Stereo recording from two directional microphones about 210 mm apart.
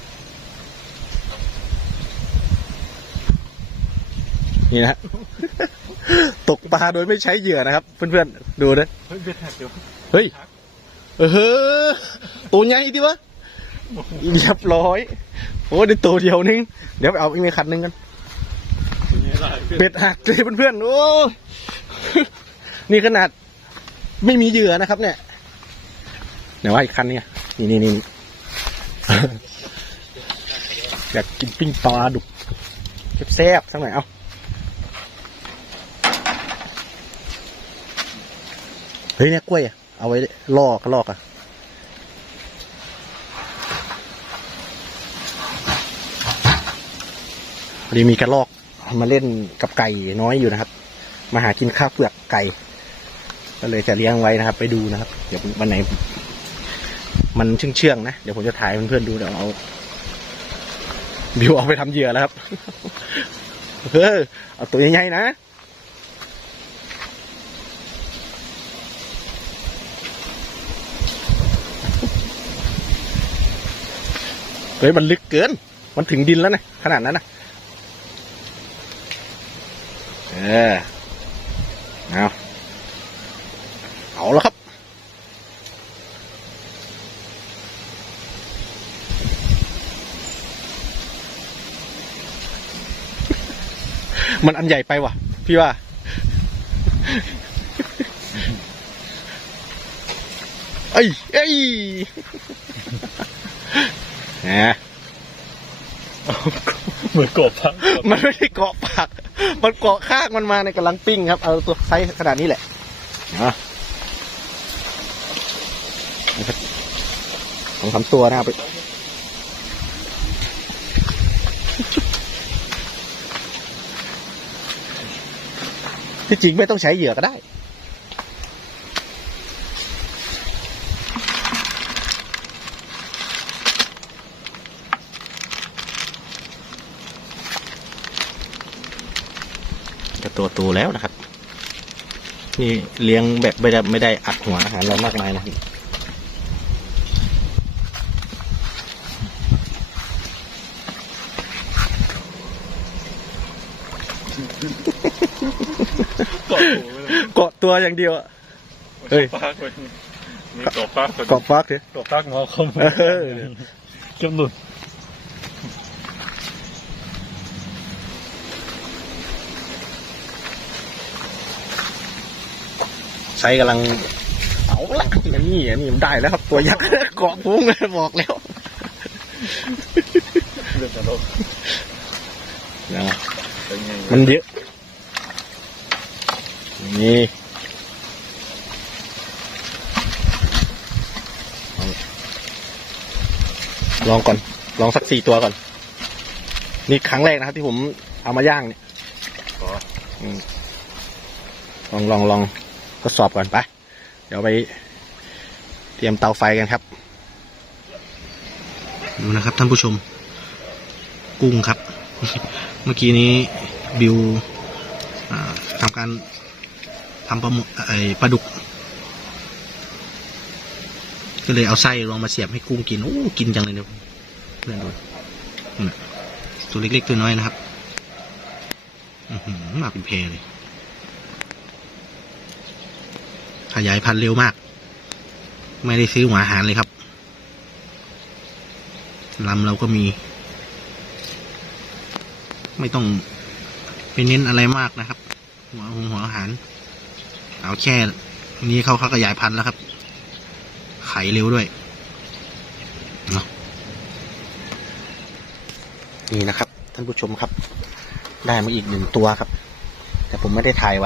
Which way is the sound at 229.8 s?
Centre (ahead or behind).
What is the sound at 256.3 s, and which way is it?
Speech, 15° left (ahead or behind).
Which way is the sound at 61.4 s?
5° left (ahead or behind).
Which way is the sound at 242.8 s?
5° right (ahead or behind).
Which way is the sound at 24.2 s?
20° left (ahead or behind).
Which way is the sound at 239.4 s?
Centre (ahead or behind).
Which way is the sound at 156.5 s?
5° left (ahead or behind).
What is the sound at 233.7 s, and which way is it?
Speech, centre (ahead or behind).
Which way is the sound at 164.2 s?
30° left (ahead or behind).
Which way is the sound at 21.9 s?
30° left (ahead or behind).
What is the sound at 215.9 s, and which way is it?
Speech, centre (ahead or behind).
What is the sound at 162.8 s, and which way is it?
Speech, 10° left (ahead or behind).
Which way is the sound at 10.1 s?
20° left (ahead or behind).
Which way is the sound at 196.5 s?
5° left (ahead or behind).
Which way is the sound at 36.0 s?
10° right (ahead or behind).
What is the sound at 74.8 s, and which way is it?
Speech, 10° left (ahead or behind).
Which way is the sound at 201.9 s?
10° left (ahead or behind).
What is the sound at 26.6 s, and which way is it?
Speech, 10° right (ahead or behind).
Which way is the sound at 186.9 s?
5° left (ahead or behind).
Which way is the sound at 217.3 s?
5° right (ahead or behind).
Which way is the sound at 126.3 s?
15° right (ahead or behind).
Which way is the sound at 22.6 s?
10° left (ahead or behind).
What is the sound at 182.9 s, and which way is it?
Speech, centre (ahead or behind).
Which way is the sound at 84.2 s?
Centre (ahead or behind).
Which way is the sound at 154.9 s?
15° left (ahead or behind).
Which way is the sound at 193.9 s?
Centre (ahead or behind).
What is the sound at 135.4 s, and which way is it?
Crumpling, 5° left (ahead or behind).